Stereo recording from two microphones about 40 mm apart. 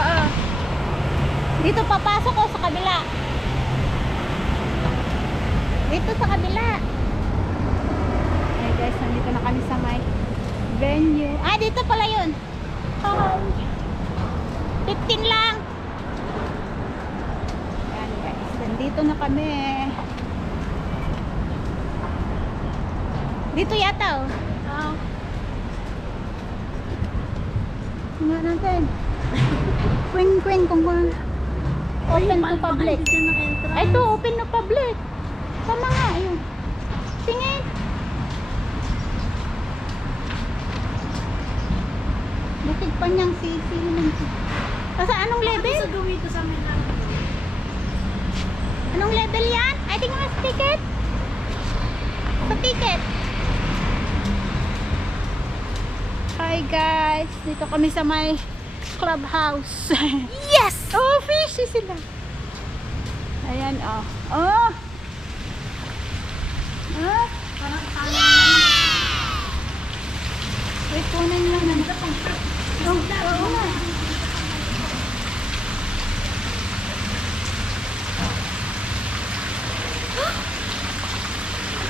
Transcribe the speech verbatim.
Uh, dito papasok o sa kabila? Dito sa kabila. Okay guys, nandito na kami sa may venue. Ah, dito pala yun. Hi. fifteen lang. Yan guys, nandito na kami. Dito yata oh. Oh. Tingnan natin. Queen queen kung kung open to public. Ay, ito open to public. Sama nga, ayun. Tingin. Bakit pa niyang sisi naman. Kasi anong level? Sa gawin ko sa mga. Anong level yan? Ay, tingnan nga sa ticket. Sa ticket. Hi guys. Dito kami sa may clubhouse. Yes! Oh, fishy sila. Ayan, oh. Oh! Oh! Yeah! Wait, kunan lang na. Oh, oo na.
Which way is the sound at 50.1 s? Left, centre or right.
Right.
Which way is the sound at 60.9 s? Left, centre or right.
Right.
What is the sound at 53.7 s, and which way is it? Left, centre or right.
Vehicle, centre.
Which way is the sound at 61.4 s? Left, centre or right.
Right.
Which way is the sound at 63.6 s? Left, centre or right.
Right.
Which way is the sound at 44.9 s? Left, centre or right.
Left.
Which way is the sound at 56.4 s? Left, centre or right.
Right.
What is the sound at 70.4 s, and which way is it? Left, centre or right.
Rain, centre.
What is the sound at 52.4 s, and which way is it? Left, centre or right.
Speech, right.